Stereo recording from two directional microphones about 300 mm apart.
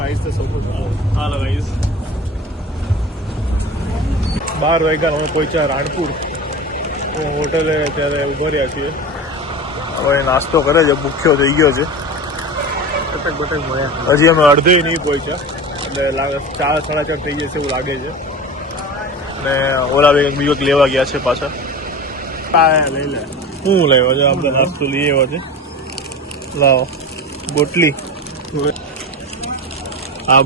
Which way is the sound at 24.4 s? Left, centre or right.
Left.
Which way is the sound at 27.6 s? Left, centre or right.
Centre.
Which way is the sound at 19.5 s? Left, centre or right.
Centre.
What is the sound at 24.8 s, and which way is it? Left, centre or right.
Speech, centre.